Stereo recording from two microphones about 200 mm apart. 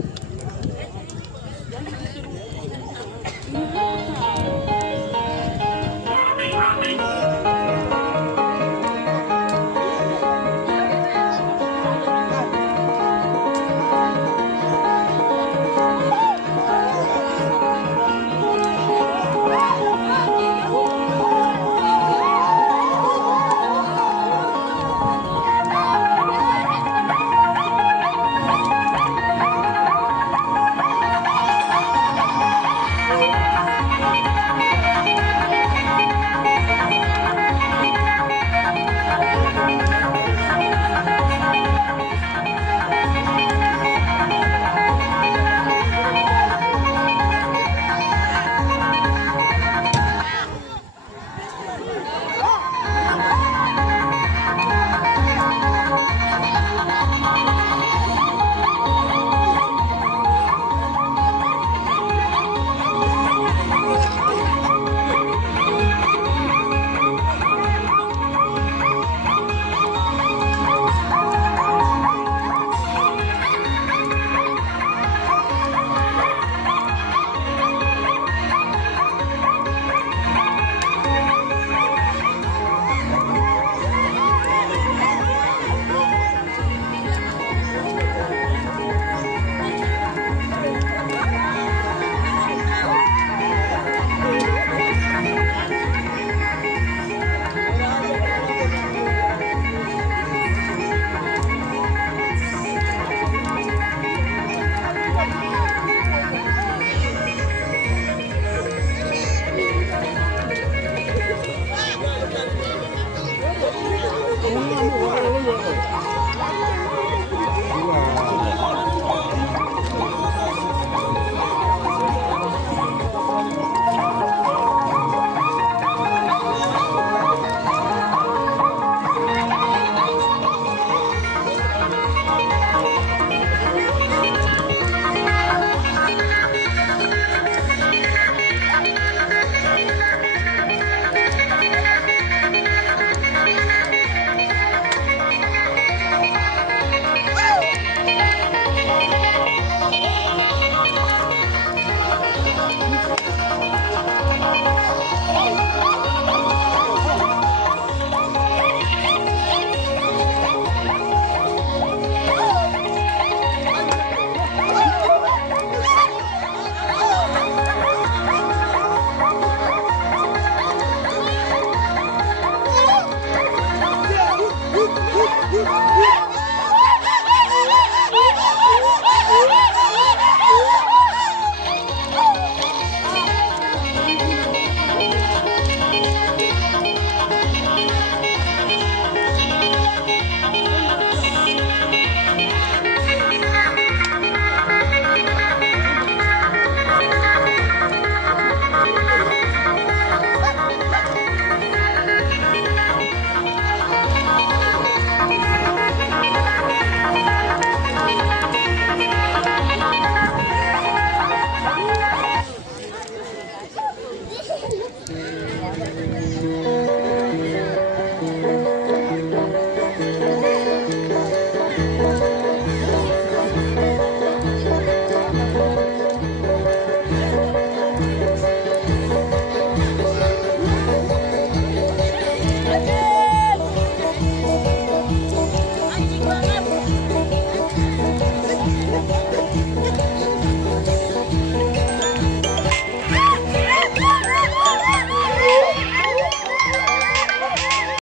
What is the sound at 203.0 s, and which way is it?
Music, 35° left (ahead or behind).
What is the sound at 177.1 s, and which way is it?
Music, 40° right (ahead or behind).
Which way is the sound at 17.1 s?
50° right (ahead or behind).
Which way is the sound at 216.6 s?
65° left (ahead or behind).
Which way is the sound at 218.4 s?
65° left (ahead or behind).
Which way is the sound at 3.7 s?
25° right (ahead or behind).